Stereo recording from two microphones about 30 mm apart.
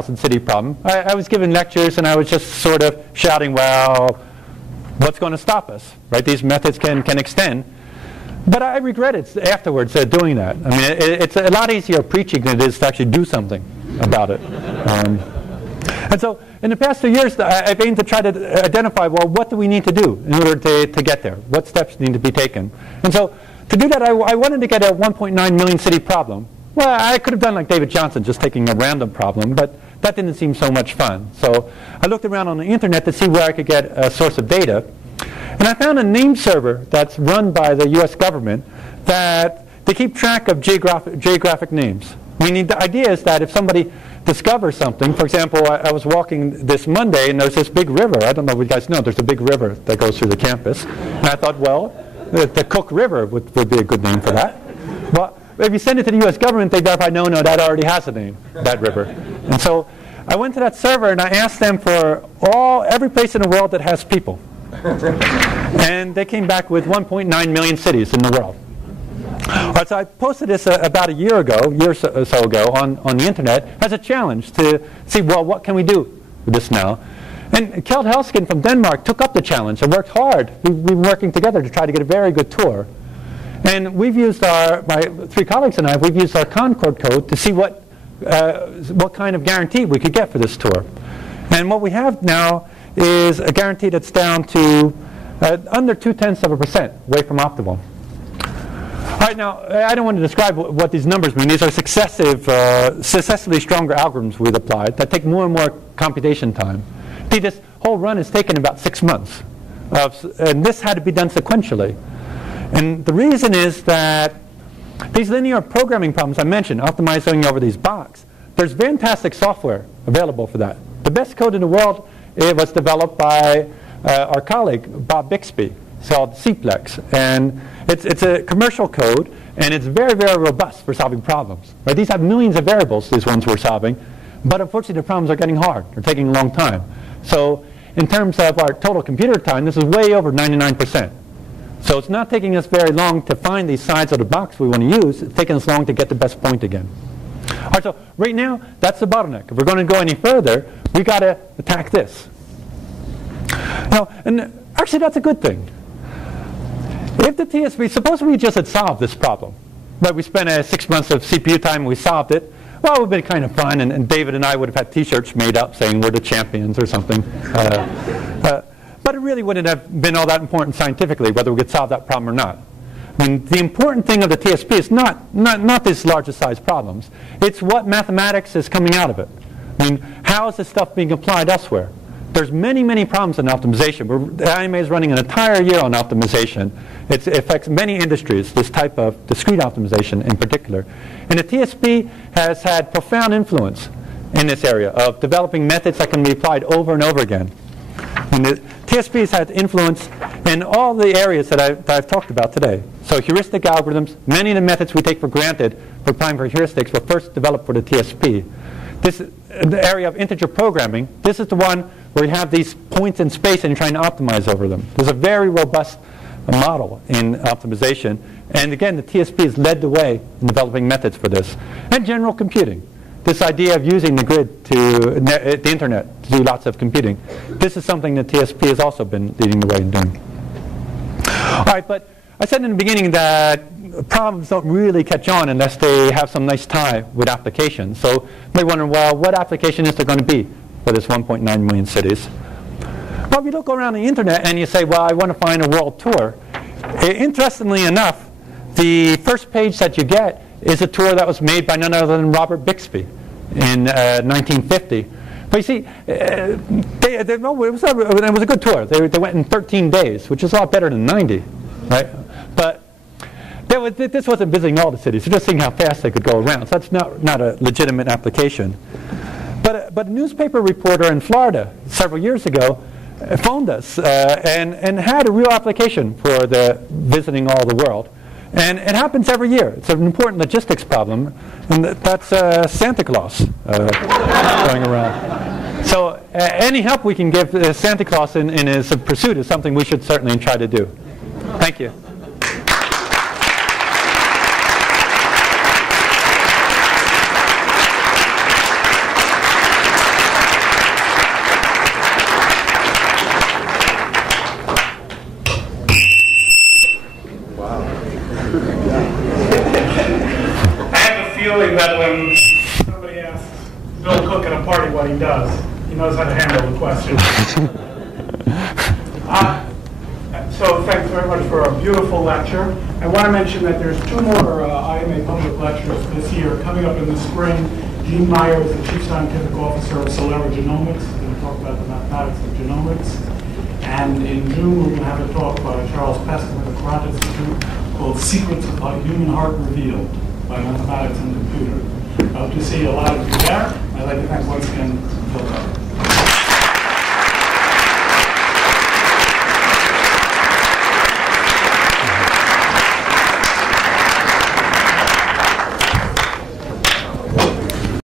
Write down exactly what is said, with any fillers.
city problem. I, I was giving lectures and I was just sort of shouting, well, what's going to stop us, right? These methods can, can extend. But I regretted afterwards uh, doing that. I mean, it, it's a lot easier preaching than it is to actually do something about it. Um, and so in the past two years, I've aimed to try to identify, well, what do we need to do in order to, to get there? What steps need to be taken? And so to do that, I, I wanted to get a one point nine million city problem. Well, I could have done like David Johnson, just taking a random problem, but that didn't seem so much fun. So I looked around on the internet to see where I could get a source of data. And I found a name server that's run by the U S government that they keep track of geographic, geographic names. I mean, the idea is that if somebody discovers something, for example, I, I was walking this Monday and there's this big river. I don't know if you guys know, there's a big river that goes through the campus. And I thought, well, the, the Cook River would, would be a good name for that. But if you send it to the U S government, they verify, no, no, that already has a name, that river. And so I went to that server and I asked them for all, every place in the world that has people. And they came back with one point nine million cities in the world. All right, so I posted this uh, about a year ago, a year or so, so ago on, on the internet as a challenge to see, well, what can we do with this now? And Kjeld Helsken from Denmark took up the challenge and worked hard. We, we've been working together to try to get a very good tour. And we've used our, my three colleagues and I, we've used our Concord code to see what, uh, what kind of guarantee we could get for this tour. And what we have now is a guarantee that's down to uh, under two-tenths of a percent away from optimal. All right, now, I don't want to describe what, what these numbers mean. These are successive, uh, successively stronger algorithms we've applied that take more and more computation time. See, this whole run has taken about six months. Of, and this had to be done sequentially. And the reason is that these linear programming problems I mentioned, optimizing over these blocks, there's fantastic software available for that. The best code in the world, it was developed by uh, our colleague, Bob Bixby. It's called CPlex. And it's, it's a commercial code, and it's very, very robust for solving problems. Right? These have millions of variables, these ones we're solving. But unfortunately, the problems are getting hard. They're taking a long time. So in terms of our total computer time, this is way over ninety-nine percent. So it's not taking us very long to find these sides of the box we want to use. It's taking us long to get the best point again. All right, so right now, that's the bottleneck. If we're going to go any further, we've got to attack this. Now, and actually, that's a good thing. If the T S V, suppose we just had solved this problem. Right, we spent uh, six months of C P U time and we solved it. Well, it would have been kind of fun, and, and David and I would have had T-shirts made up saying we're the champions or something. Uh, uh, but it really wouldn't have been all that important scientifically whether we could solve that problem or not. I mean, the important thing of the T S P is not, not, not these larger size problems. It's what mathematics is coming out of it. I mean, how is this stuff being applied elsewhere? There's many, many problems in optimization. We're, the I M A is running an entire year on optimization. It's, it affects many industries, this type of discrete optimization in particular. And the T S P has had profound influence in this area of developing methods that can be applied over and over again. And the T S Ps had influence in all the areas that, I, that I've talked about today. So heuristic algorithms, many of the methods we take for granted for applying for heuristics were first developed for the T S P. This, the area of integer programming, this is the one where you have these points in space and you're trying to optimize over them. There's a very robust model in optimization. And again, the T S P has led the way in developing methods for this. And general computing. This idea of using the grid to net, the internet to do lots of computing. This is something that T S P has also been leading the way in doing. All right, but I said in the beginning that problems don't really catch on unless they have some nice tie with applications. So you may wonder, well, what application is there going to be for this one point nine million cities? Well, if you look around the internet and you say, well, I want to find a world tour. Interestingly enough, the first page that you get is a tour that was made by none other than Robert Bixby in uh, nineteen fifty. But you see, uh, they, they, no, it, was a, it was a good tour. They, they went in thirteen days, which is a lot better than ninety, right? But they was, this wasn't visiting all the cities. They're just seeing how fast they could go around. So that's not, not a legitimate application. But, but a newspaper reporter in Florida several years ago phoned us uh, and, and had a real application for the visiting all the world. And it happens every year. It's an important logistics problem, and that's uh, Santa Claus uh, going around. So uh, any help we can give uh, Santa Claus in, in his pursuit is something we should certainly try to do. Thank you. That when somebody asks Bill Cook at a party what he does, he knows how to handle the question. uh, so thanks very much for a beautiful lecture. I want to mention that there's two more uh, I M A public lectures this year coming up in the spring. Gene Meyer is the Chief Scientific Officer of Celera Genomics. He's going to talk about the mathematics of genomics. And in June, we're going to have a talk by Charles Peskin of the Karate Institute called Secrets of the Human Heart Revealed by Mathematics and Computer. I hope to see a lot of you there. I'd like to thank once again Phil Tucker.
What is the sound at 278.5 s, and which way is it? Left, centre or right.
Speech, centre.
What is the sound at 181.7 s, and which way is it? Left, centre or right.
A man's voice, centre.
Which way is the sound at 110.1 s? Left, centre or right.
Centre.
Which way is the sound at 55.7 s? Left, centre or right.
Centre.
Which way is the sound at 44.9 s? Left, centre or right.
Centre.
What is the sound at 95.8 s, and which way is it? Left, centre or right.
A man's voice, centre.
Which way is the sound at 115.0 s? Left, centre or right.
Centre.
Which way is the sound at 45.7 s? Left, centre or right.
Centre.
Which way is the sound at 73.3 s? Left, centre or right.
Centre.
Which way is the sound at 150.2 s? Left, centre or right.
Centre.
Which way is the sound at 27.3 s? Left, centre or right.
Centre.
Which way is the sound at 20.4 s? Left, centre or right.
Centre.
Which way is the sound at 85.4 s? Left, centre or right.
Centre.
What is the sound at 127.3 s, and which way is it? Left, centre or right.
Speech, centre.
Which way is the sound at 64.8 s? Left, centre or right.
Centre.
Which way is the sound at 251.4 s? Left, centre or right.
Centre.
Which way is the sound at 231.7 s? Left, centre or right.
Centre.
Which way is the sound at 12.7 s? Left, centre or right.
Centre.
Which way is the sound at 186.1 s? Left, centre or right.
Centre.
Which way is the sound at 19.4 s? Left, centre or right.
Centre.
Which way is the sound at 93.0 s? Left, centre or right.
Centre.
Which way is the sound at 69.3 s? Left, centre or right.
Centre.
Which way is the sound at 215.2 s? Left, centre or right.
Centre.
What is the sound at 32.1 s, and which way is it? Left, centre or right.
A man's voice, centre.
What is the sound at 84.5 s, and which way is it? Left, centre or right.
Speech, centre.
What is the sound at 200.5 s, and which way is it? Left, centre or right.
A man's voice, centre.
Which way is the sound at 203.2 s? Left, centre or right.
Centre.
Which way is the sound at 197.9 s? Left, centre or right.
Centre.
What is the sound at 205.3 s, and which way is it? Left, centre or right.
A man's voice, centre.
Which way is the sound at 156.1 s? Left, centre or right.
Centre.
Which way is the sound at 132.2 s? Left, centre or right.
Centre.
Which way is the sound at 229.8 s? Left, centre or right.
Centre.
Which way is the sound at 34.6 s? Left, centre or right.
Centre.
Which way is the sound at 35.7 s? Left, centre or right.
Centre.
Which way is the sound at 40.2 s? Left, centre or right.
Centre.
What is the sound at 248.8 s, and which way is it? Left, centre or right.
Speech, centre.